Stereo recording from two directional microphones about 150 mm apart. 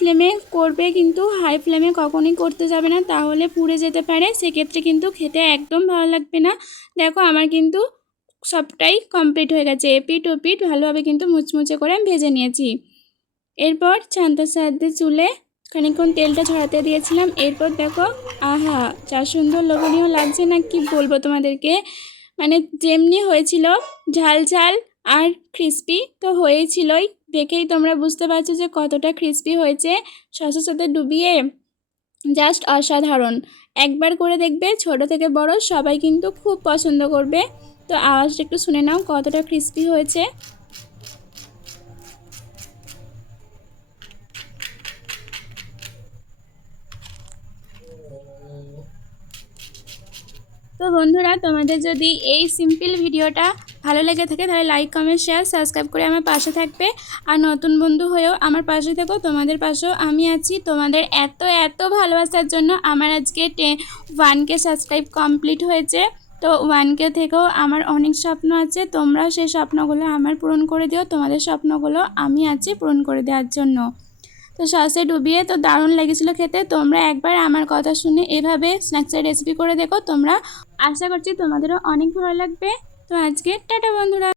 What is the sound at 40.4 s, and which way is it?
Rub, 30° right (ahead or behind).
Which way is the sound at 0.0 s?
35° left (ahead or behind).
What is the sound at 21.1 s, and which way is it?
Speech, 40° left (ahead or behind).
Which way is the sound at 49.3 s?
35° right (ahead or behind).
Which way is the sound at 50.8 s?
50° left (ahead or behind).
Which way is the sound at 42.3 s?
35° right (ahead or behind).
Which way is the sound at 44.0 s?
40° right (ahead or behind).